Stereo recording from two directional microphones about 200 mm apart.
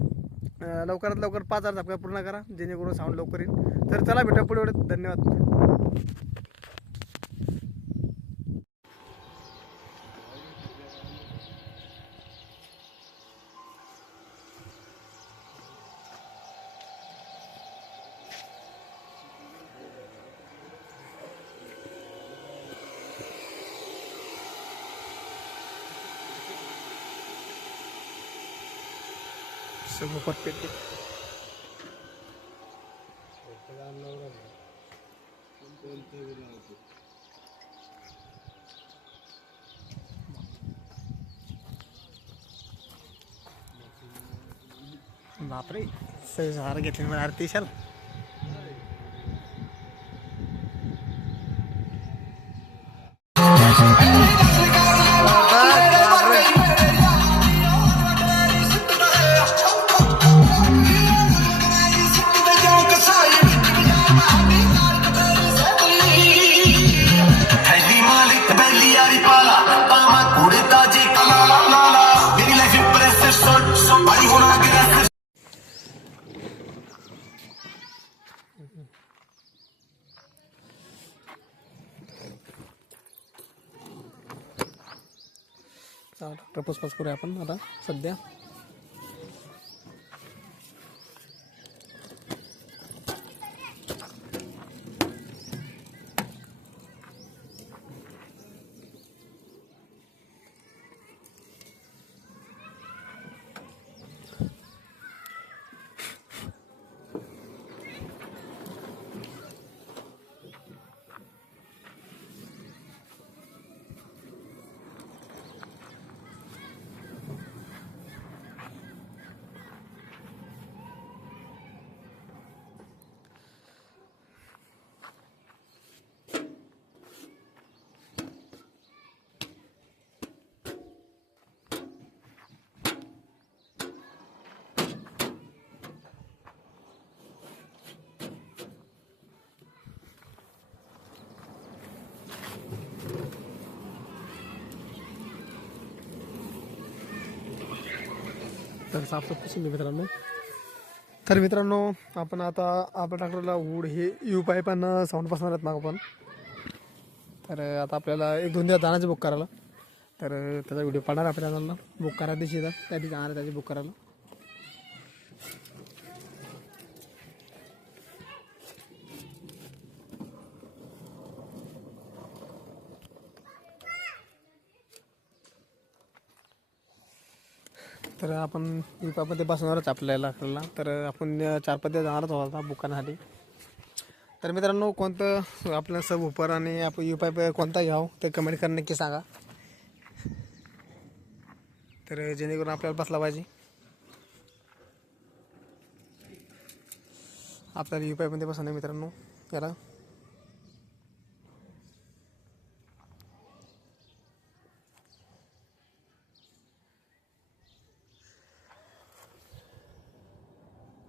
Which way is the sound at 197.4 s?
25° right (ahead or behind).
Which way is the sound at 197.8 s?
15° right (ahead or behind).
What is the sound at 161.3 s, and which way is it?
Speech, 25° left (ahead or behind).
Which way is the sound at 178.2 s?
5° left (ahead or behind).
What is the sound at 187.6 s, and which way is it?
A man's voice, 25° right (ahead or behind).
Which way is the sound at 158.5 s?
25° left (ahead or behind).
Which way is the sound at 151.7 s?
5° left (ahead or behind).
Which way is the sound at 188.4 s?
15° right (ahead or behind).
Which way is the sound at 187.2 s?
15° right (ahead or behind).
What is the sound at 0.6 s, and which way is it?
Speech, centre (ahead or behind).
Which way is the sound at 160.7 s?
10° right (ahead or behind).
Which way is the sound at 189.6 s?
35° right (ahead or behind).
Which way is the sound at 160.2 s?
15° left (ahead or behind).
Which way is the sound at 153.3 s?
Centre (ahead or behind).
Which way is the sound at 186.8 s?
30° right (ahead or behind).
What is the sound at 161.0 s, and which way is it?
Speech, 5° left (ahead or behind).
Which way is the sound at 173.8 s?
50° right (ahead or behind).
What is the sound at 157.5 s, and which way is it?
Speech, 5° right (ahead or behind).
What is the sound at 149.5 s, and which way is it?
Speech, 30° left (ahead or behind).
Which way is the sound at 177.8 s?
Centre (ahead or behind).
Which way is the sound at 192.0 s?
5° left (ahead or behind).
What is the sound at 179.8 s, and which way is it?
Speech, centre (ahead or behind).